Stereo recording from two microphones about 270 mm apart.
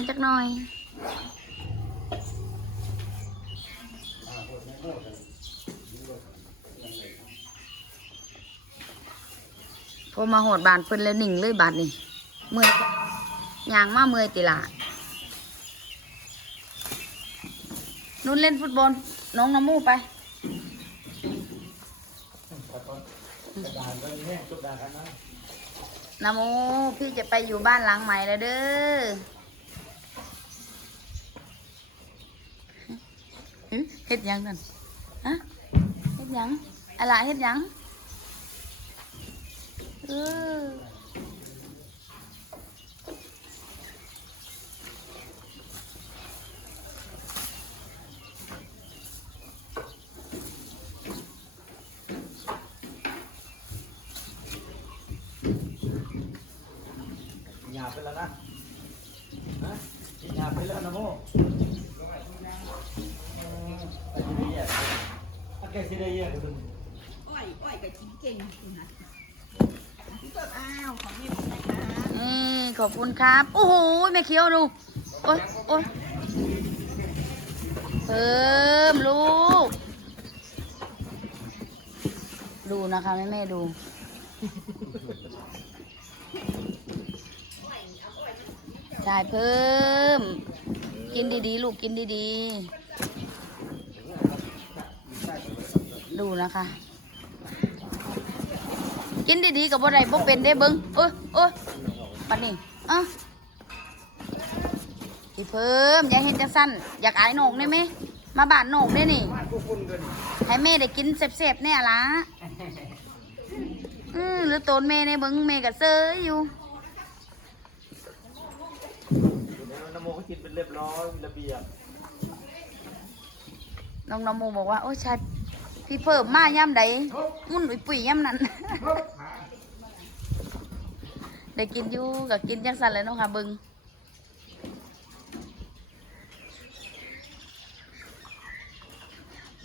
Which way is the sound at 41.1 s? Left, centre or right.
Left.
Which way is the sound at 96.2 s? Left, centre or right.
Centre.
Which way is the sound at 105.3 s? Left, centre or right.
Centre.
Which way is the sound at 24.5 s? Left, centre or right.
Centre.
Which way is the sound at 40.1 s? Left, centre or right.
Centre.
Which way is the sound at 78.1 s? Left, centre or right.
Centre.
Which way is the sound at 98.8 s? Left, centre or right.
Centre.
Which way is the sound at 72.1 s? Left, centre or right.
Centre.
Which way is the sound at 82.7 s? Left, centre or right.
Centre.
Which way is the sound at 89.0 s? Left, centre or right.
Centre.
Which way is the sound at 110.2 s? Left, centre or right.
Centre.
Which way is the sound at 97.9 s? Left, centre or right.
Centre.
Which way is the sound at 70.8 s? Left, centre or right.
Centre.